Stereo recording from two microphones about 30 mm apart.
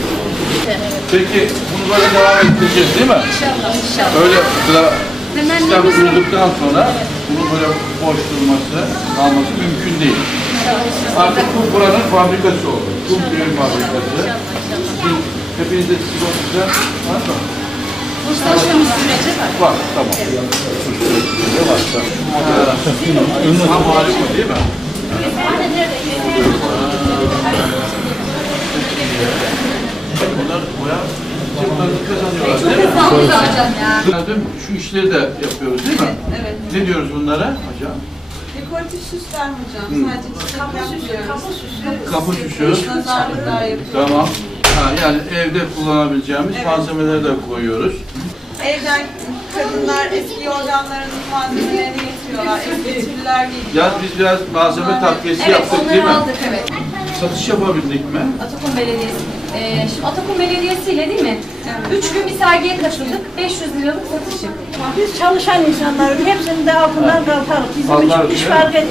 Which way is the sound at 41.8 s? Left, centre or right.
Centre.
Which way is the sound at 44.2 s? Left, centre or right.
Right.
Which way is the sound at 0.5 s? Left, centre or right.
Centre.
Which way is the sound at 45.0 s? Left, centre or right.
Centre.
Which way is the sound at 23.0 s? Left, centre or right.
Centre.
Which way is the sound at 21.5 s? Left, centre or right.
Centre.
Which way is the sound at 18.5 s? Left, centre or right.
Right.